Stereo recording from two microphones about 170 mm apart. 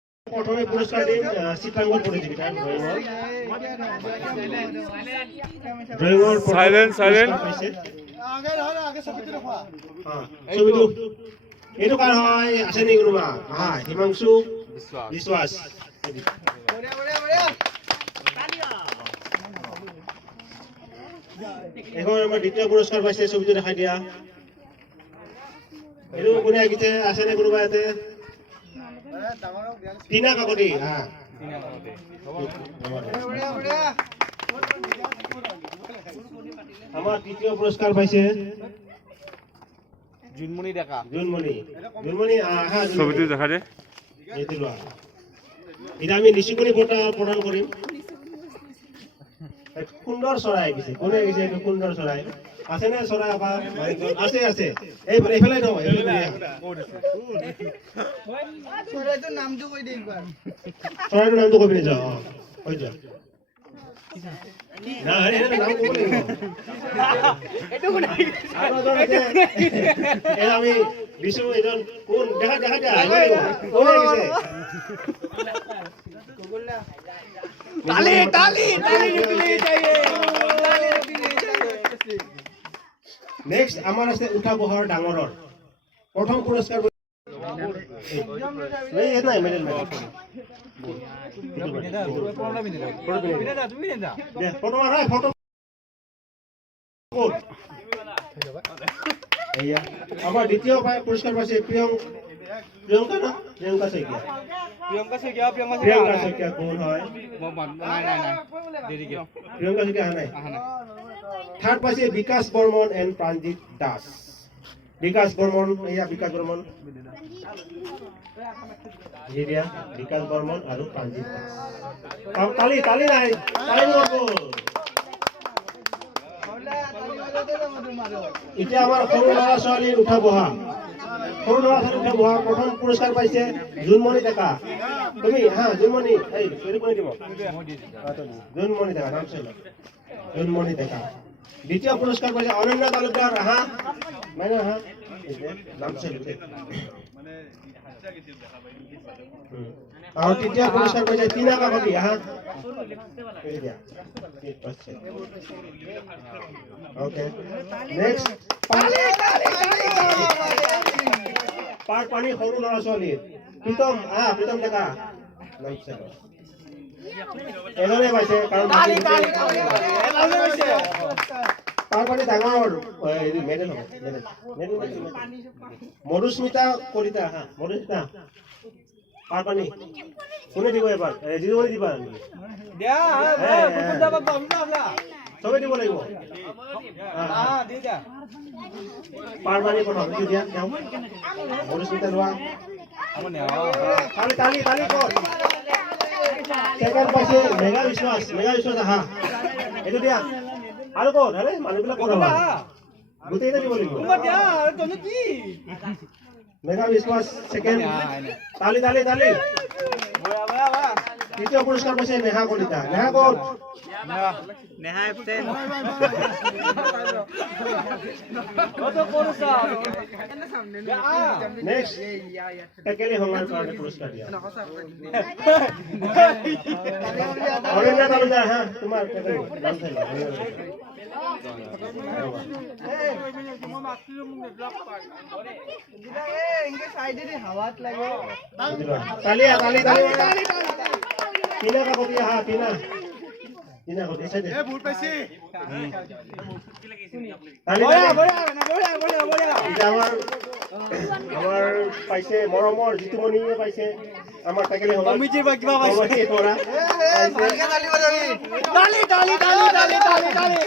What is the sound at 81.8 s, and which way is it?
Clapping, 40° right (ahead or behind).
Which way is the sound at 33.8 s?
75° right (ahead or behind).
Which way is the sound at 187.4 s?
40° left (ahead or behind).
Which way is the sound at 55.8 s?
45° right (ahead or behind).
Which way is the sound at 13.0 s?
25° left (ahead or behind).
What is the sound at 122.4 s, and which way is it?
Speech, 65° left (ahead or behind).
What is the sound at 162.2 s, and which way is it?
A man's voice, 50° left (ahead or behind).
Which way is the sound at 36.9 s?
35° left (ahead or behind).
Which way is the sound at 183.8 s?
20° left (ahead or behind).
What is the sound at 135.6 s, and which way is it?
A man's voice, 30° left (ahead or behind).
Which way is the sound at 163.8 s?
45° left (ahead or behind).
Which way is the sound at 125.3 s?
20° right (ahead or behind).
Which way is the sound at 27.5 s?
25° left (ahead or behind).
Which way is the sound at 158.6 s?
40° left (ahead or behind).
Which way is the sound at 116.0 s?
45° left (ahead or behind).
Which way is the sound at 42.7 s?
15° left (ahead or behind).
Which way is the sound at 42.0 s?
50° left (ahead or behind).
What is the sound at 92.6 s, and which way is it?
A man's voice, 30° left (ahead or behind).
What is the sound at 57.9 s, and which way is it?
A man's voice, 90° right.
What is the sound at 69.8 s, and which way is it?
Speech, 40° left (ahead or behind).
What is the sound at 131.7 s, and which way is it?
A man's voice, 25° left (ahead or behind).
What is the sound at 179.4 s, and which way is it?
A man's voice, 20° left (ahead or behind).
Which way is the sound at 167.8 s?
25° left (ahead or behind).